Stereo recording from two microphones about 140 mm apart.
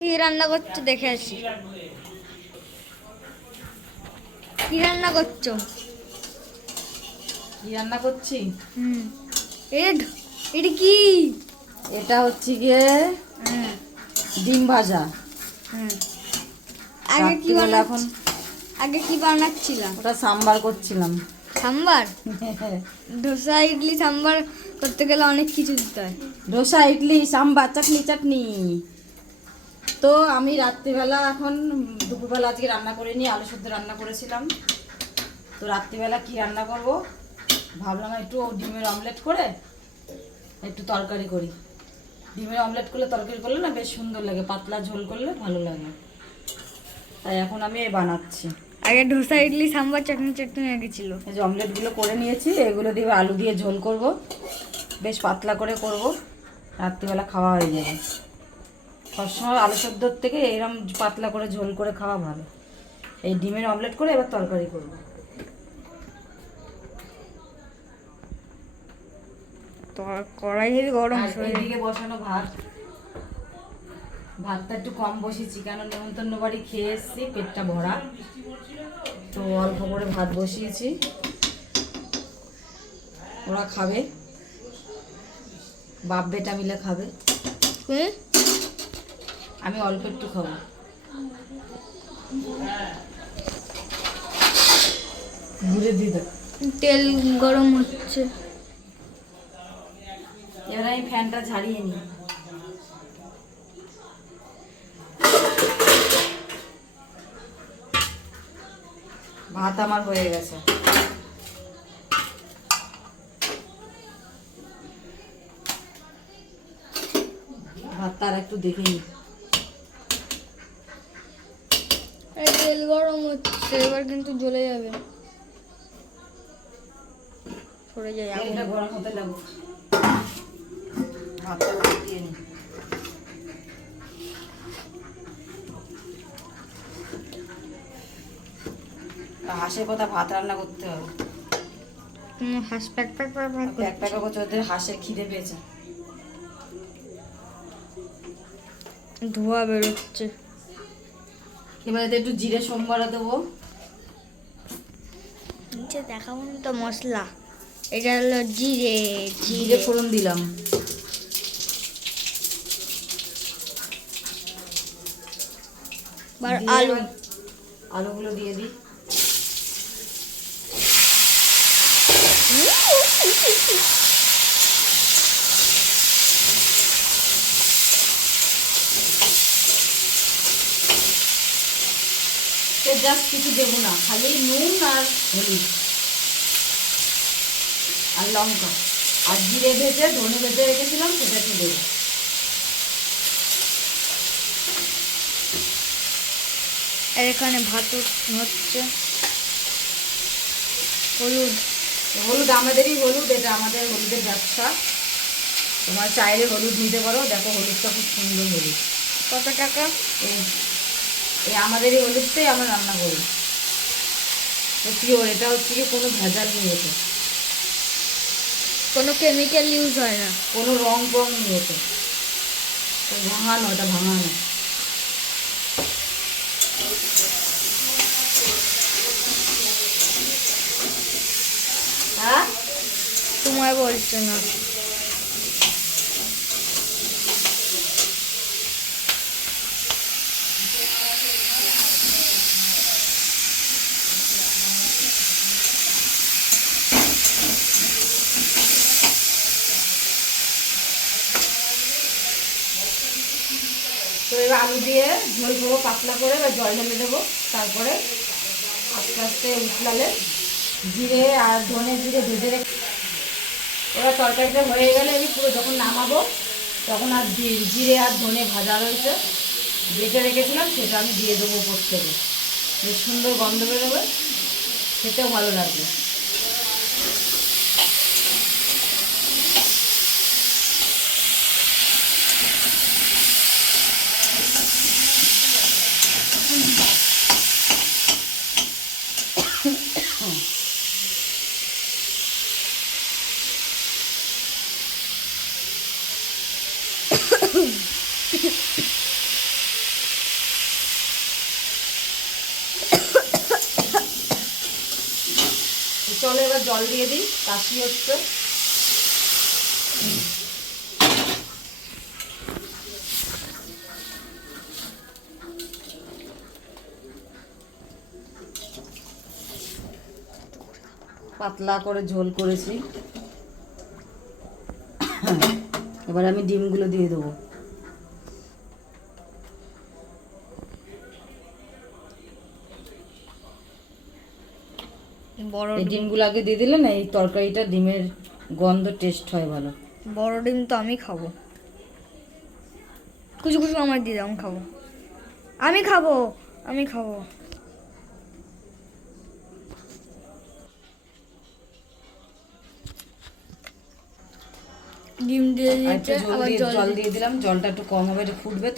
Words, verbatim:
কি রান্না করছো দেখে আসি। কি রান্না করছো? কি রান্না করছি? হুম এটা এটা কি? এটা হচ্ছে গিয়ে ডিম ভাজা। হুম আগে কি বানাচ্ছ? এখন আগে কি বানাচ্ছিলাম? ওটা সাম্বার করছিলাম। সাম্বার? ডোসা ইডলি সাম্বার করতে গেলে অনেক কিছু দিতে হয়। ডোসা ইডলি সাম্বার চাটনি চাটনি। তো আমি রাত্রিবেলা এখন দুপুরবেলা আজকে রান্না করিনি, আলু সেদ্ধ রান্না করেছিলাম। তো রাত্রিবেলা কি রান্না করব ভাবলাম একটু ডিমের অমলেট করে একটু তরকারি করি। ডিমের অমলেট করলে তরকারি করলে না বেশ সুন্দর লাগে, পাতলা ঝোল করলে ভালো লাগে। তাই এখন আমি এই বানাচ্ছি। আগে ডোসা ইডলি সাম্বার চাটনি চাটনি আগে ছিল। এই যে অমলেটগুলো করে নিয়েছি, এগুলো দিয়ে আলু দিয়ে ঝোল করব, বেশ পাতলা করে করব, রাত্রিবেলা খাওয়া হয়ে যাবে। সবসময় আলু সেদ্ধর থেকে এরকম পাতলা করে ঝোল করে খাওয়া ভালো। এই ডিমের অমলেট করে এবার তরকারি করব। তো কড়াই হেভি গরম, এইদিকে বসানো ভাত। ভাতটা একটু কম বসিয়েছি, কেন নেমন্তন্ন বাড়ি খেয়ে এসেছি, পেটটা ভরা, তো অল্প করে ভাত বসিয়েছি, ওরা খাবে, বাপ বেটা মিলে খাবে, আমি অল্প একটু খাবো। ঘুরে দিদা তেল গরম হচ্ছে, এবার আমি ফ্যানটা ঝাড়িয়ে নিই। ভাত আমার হয়ে গেছে। ভাতটা আর একটু দেখে নি। তেল গরম হচ্ছে, এবার কিন্তু জ্বলে যাবে, সরে যায়, তেলটা গরম হতে লাগবে। ভাতটা দিয়ে নি। হাঁসের কথা ভাত রান্না করতে হবে। হাঁস প্যাক প্যাক প্যাক প্যাক করছে, ওদের হাঁসের খিদে পেয়েছে। ধোয়া বেরোচ্ছে। এবার এতে একটু জিরে সোমবারে দেবো। নিচে দেখাবো না তো মশলা, এটা হলো জিরে, জিরে ফোড়ন দিলাম। আলু আলুগুলো দিয়ে দিই। জাস্ট কিছু দেবো না, খালি নুন আর হলুদ আর লঙ্কা আর জিরে ভেজে ধনে ভেজে রেখেছিলাম, সেটাকে দেবো। আর এখানে ভাত হচ্ছে। হলুদ হলুদ আমাদেরই হলুদ, এটা আমাদের হলুদের ব্যবসা। তোমার চাইলে হলুদ নিতে পারো। দেখো হলুদটা খুব সুন্দর হলুদ। কত টাকা? এই এই আমাদেরই হলুদটাই আমরা রান্না করি, তো পিওর। এটা হচ্ছে কি কোনো ভেজাল নেই, এতে কোনো কেমিক্যাল ইউজ হয় না, কোনো রং রং নেই, এতে ভাঙানো, এটা ভাঙানো। হ্যাঁ তোমার বলছো না। তো এবার আলু দিয়ে ঝোল করবো পাতলা করে, এবার জল ঢেলে দেবো। তারপরে আস্তে আস্তে উতলালে জিরে আর ধনে জিরে ভেজে রেখে, এবার তরকারিটা হয়ে গেলে আমি পুরো যখন নামাবো তখন আর জিরে আর ধনে ভাজা রয়েছে বেটে রেখেছিলাম সেটা আমি দিয়ে দেবো উপর থেকে। বেশ সুন্দর গন্ধ বেরোবে, খেতেও ভালো লাগবে। চলো এবার জল দিয়ে দিই, কাশি হচ্ছে। পাতলা করে ঝোল করেছি, এবার আমি ডিমগুলো দিয়ে দেবো। এই ডিমগুলো আগে দিয়ে দিলে না এই তরকারিটা ডিমের গন্ধ টেস্ট হয় ভালো। বড় ডিম তো আমি খাবো, কুচু কুচু আমার দিয়ে দাও, আমি খাবো, আমি খাবো আমি খাবো ডিম দিয়ে দিতে আবার জল দিয়ে দিলাম। জলটা একটু কম হবে, এটা ফুটবে।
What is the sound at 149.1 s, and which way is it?
Speech, 15° left (ahead or behind).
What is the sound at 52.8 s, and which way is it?
Speech, 25° right (ahead or behind).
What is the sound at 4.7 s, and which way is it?
A woman's voice, 10° left (ahead or behind).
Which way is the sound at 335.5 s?
10° right (ahead or behind).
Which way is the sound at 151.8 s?
5° left (ahead or behind).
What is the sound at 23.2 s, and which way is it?
Speech, 15° right (ahead or behind).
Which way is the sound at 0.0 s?
15° left (ahead or behind).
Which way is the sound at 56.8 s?
5° right (ahead or behind).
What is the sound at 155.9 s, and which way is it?
Speech, 5° right (ahead or behind).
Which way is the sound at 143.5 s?
5° right (ahead or behind).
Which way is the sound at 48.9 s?
5° left (ahead or behind).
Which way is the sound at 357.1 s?
90° left.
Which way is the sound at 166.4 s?
Centre (ahead or behind).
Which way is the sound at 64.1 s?
20° left (ahead or behind).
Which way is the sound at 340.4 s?
20° left (ahead or behind).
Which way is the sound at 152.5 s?
15° right (ahead or behind).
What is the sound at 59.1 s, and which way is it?
A woman's voice, 5° right (ahead or behind).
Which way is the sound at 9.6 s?
15° right (ahead or behind).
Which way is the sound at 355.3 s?
5° right (ahead or behind).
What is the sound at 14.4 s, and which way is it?
Speech, 25° right (ahead or behind).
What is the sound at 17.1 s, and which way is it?
Speech, 25° right (ahead or behind).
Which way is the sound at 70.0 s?
5° left (ahead or behind).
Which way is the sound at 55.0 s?
5° right (ahead or behind).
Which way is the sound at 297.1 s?
10° left (ahead or behind).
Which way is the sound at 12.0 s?
20° right (ahead or behind).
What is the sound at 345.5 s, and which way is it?
A woman's voice, 15° left (ahead or behind).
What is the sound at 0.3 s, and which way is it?
A woman's voice, 25° left (ahead or behind).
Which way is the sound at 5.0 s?
Centre (ahead or behind).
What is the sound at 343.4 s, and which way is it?
A woman's voice, 5° left (ahead or behind).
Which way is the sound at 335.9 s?
35° right (ahead or behind).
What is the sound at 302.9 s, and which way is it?
Cough, centre (ahead or behind).